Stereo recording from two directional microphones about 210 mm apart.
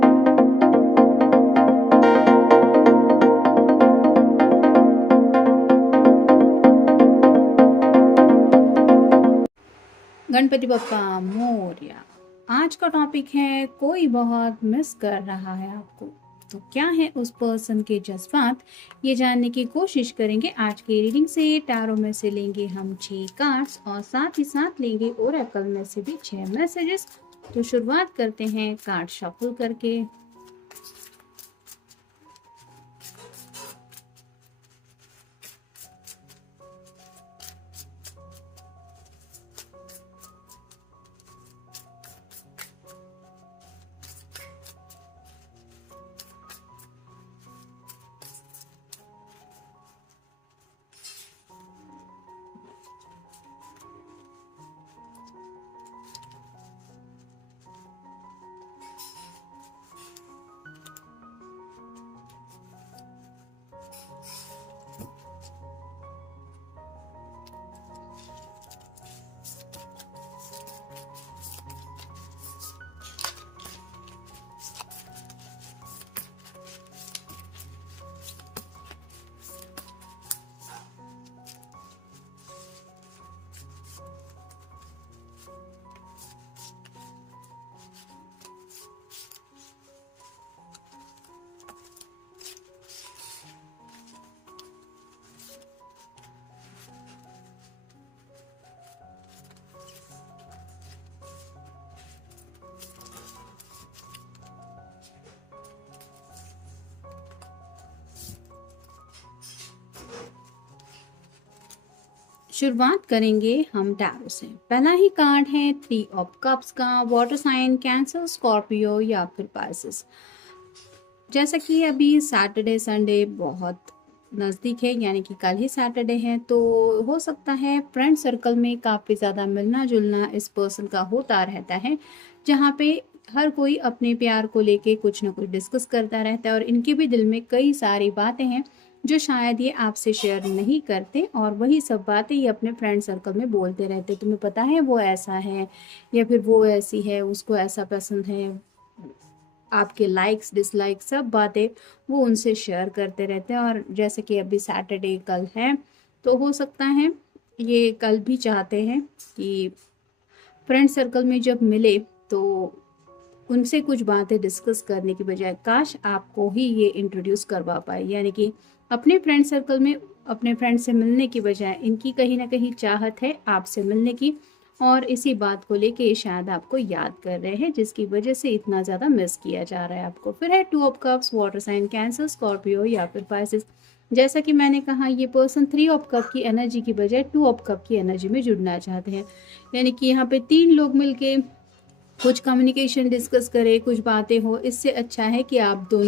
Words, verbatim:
गणपति बप्पा मोरया। आज का टॉपिक है कोई बहुत मिस कर रहा है आपको, तो क्या है उस पर्सन के जज्बात, ये जानने की कोशिश करेंगे आज की रीडिंग से। टैरो में से लेंगे हम छह कार्ड्स और साथ ही साथ लेंगे ओरेकल में से भी छह मैसेजेस। तो शुरुआत करते हैं कार्ड शफल करके। शुरुआत करेंगे हम टैरो से। पहला ही कार्ड है थ्री ऑफ कप्स का, वाटर साइन कैंसर, स्कॉर्पियो या फिर पाइसेस। जैसा कि अभी सैटरडे संडे बहुत नज़दीक है, यानी कि कल ही सैटरडे है, तो हो सकता है फ्रेंड सर्कल में काफ़ी ज़्यादा मिलना जुलना इस पर्सन का होता रहता है, जहाँ पे हर कोई अपने प्यार को लेके कुछ ना कुछ डिस्कस करता रहता है और इनके भी दिल में कई सारी बातें हैं जो शायद ये आपसे शेयर नहीं करते और वही सब बातें ये अपने फ्रेंड सर्कल में बोलते रहते। तुम्हें पता है वो ऐसा है या फिर वो ऐसी है, उसको ऐसा पसंद है, आपके लाइक्स डिसलाइक्स सब बातें वो उनसे शेयर करते रहते हैं। और जैसे कि अभी सैटरडे कल है, तो हो सकता है ये कल भी चाहते हैं कि फ्रेंड सर्कल में जब मिले तो उनसे कुछ बातें डिस्कस करने की बजाय काश आपको ही ये इंट्रोड्यूस करवा पाए, यानी कि अपने फ्रेंड सर्कल में अपने फ्रेंड से मिलने की बजाय इनकी कहीं ना कहीं चाहत है आपसे मिलने की और इसी बात को लेके शायद आपको याद कर रहे हैं, जिसकी वजह से इतना ज़्यादा मिस किया जा रहा है आपको। फिर है two of cups, water sign cancer, Scorpio या फिर पाइसेस। जैसा कि मैंने कहा, ये पर्सन थ्री ऑफ कप की एनर्जी की बजाय टू ऑफ कप की एनर्जी में जुड़ना चाहते हैं, यानी कि यहाँ पे तीन लोग मिलके कुछ कम्युनिकेशन डिस्कस करें, कुछ बातें हो। इससे अच्छा है कि आप दोनों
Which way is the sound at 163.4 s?
40° left (ahead or behind).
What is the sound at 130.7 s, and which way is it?
Speech, 40° left (ahead or behind).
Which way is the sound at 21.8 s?
40° left (ahead or behind).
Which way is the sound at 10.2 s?
35° left (ahead or behind).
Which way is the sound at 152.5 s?
40° left (ahead or behind).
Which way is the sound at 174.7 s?
45° left (ahead or behind).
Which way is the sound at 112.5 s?
40° left (ahead or behind).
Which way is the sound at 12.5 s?
40° left (ahead or behind).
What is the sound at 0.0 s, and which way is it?
Music, centre (ahead or behind).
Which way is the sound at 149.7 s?
40° left (ahead or behind).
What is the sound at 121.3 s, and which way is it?
Speech, 40° left (ahead or behind).